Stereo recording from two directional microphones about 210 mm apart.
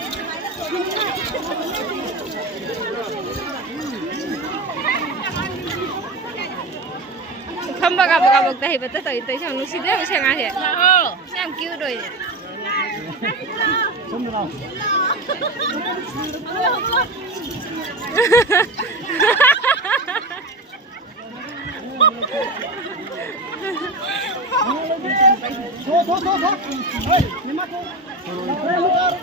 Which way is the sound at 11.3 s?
Centre (ahead or behind).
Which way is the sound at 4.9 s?
55° left (ahead or behind).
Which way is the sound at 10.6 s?
40° left (ahead or behind).